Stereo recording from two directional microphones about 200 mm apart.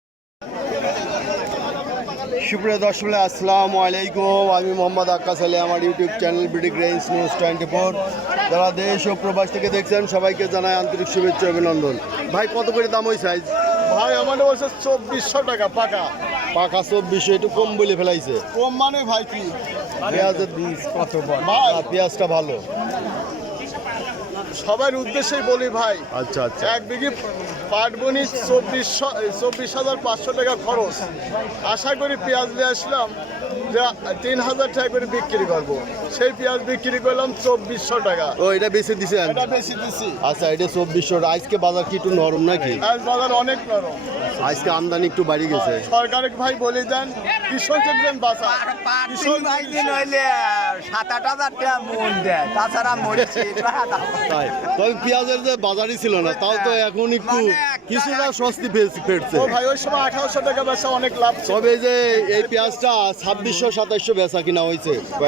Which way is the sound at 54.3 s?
35° right (ahead or behind).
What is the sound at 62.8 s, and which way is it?
A man's voice, 90° right.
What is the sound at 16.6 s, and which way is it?
A man's voice, 25° right (ahead or behind).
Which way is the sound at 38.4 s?
20° right (ahead or behind).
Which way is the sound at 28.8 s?
25° right (ahead or behind).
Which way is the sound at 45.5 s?
10° right (ahead or behind).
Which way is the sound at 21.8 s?
20° right (ahead or behind).